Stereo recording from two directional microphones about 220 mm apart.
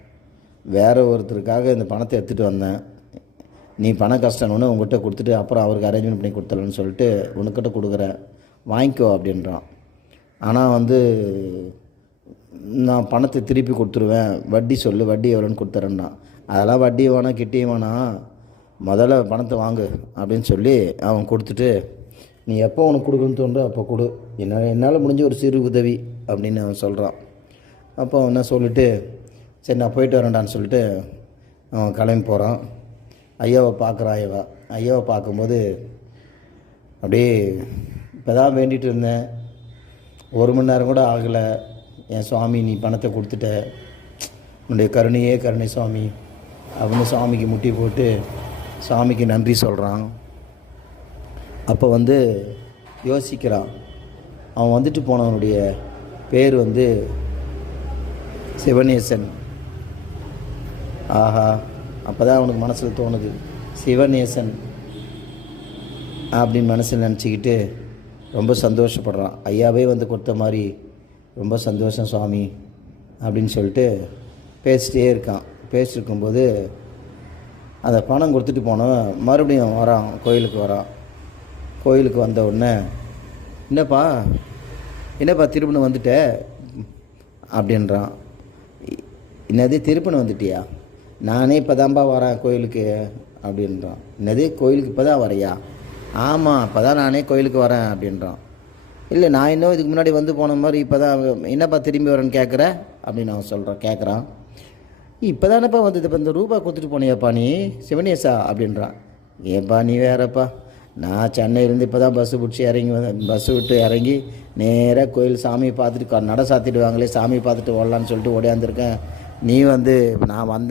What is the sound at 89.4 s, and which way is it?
A man's voice, 40° left (ahead or behind).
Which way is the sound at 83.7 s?
40° left (ahead or behind).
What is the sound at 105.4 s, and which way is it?
A man's voice, 45° left (ahead or behind).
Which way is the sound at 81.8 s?
40° left (ahead or behind).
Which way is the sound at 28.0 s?
40° left (ahead or behind).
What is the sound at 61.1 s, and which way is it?
A man's voice, 40° left (ahead or behind).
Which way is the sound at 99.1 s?
45° left (ahead or behind).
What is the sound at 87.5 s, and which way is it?
A man's voice, 45° left (ahead or behind).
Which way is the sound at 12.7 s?
40° left (ahead or behind).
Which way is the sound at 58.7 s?
40° left (ahead or behind).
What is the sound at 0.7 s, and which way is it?
A man's voice, 40° left (ahead or behind).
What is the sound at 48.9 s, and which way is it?
A man's voice, 40° left (ahead or behind).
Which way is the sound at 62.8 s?
35° left (ahead or behind).